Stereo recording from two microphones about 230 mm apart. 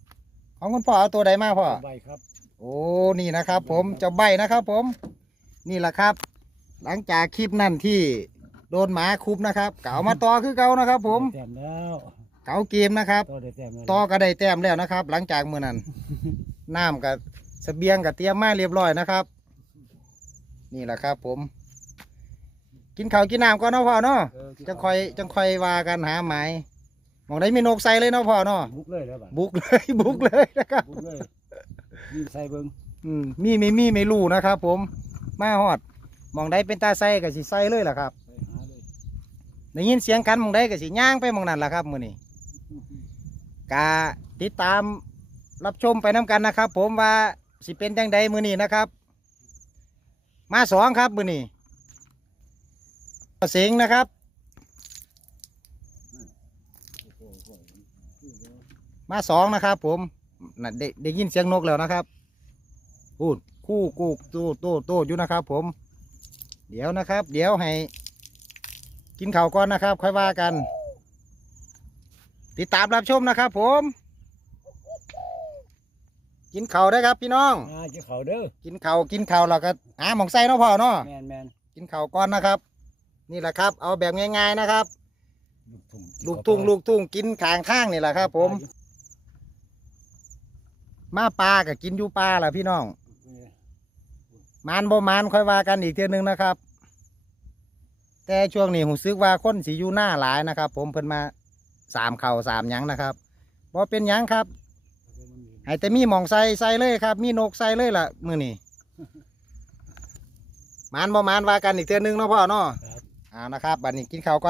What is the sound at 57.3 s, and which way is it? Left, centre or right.
Squish, left.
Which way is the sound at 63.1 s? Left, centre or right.
Centre.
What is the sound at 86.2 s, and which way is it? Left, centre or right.
Speech, centre.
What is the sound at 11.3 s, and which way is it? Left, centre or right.
Speech, right.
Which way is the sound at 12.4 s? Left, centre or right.
Centre.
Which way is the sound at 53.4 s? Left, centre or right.
Centre.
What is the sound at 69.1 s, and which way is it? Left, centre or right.
Speech, centre.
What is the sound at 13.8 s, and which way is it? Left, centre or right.
Speech, centre.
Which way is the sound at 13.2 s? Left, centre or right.
Right.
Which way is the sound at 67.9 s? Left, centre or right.
Left.